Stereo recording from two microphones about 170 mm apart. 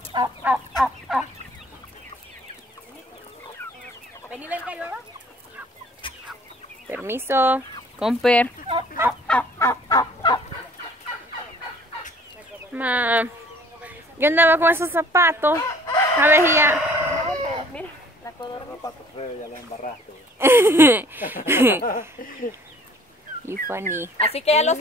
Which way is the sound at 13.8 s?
10° right (ahead or behind).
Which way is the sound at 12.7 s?
10° right (ahead or behind).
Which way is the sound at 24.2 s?
35° left (ahead or behind).